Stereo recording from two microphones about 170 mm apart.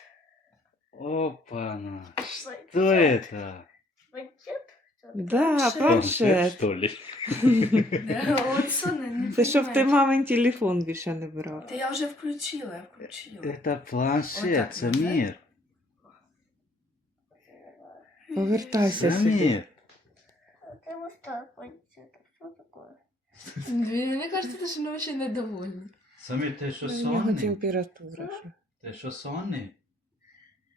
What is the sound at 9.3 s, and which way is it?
A woman's voice, 15° right (ahead or behind).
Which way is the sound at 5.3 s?
10° right (ahead or behind).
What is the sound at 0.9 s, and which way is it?
Speech, 45° left (ahead or behind).